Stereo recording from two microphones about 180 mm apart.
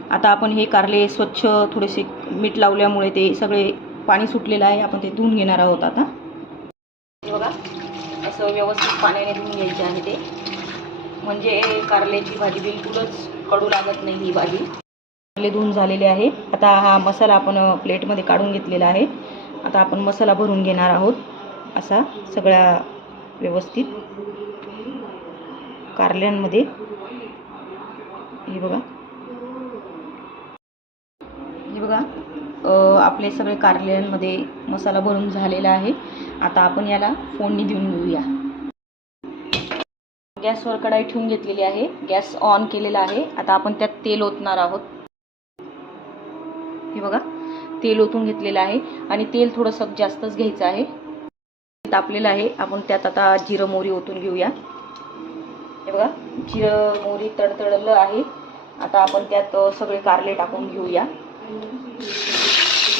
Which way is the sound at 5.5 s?
45° left (ahead or behind).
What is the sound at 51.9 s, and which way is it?
Speech, 10° left (ahead or behind).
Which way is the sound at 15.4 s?
35° left (ahead or behind).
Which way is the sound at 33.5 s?
45° left (ahead or behind).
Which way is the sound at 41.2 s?
25° left (ahead or behind).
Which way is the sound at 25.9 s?
45° left (ahead or behind).